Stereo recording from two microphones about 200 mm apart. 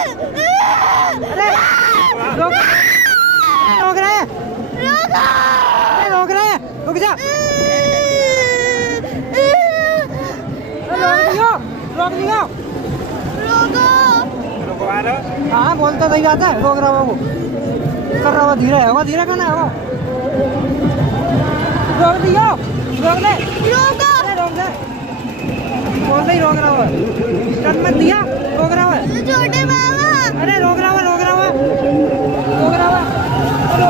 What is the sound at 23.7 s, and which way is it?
A child's voice, 50° right (ahead or behind).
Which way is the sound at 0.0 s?
30° right (ahead or behind).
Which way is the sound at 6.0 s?
25° right (ahead or behind).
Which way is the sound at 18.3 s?
20° right (ahead or behind).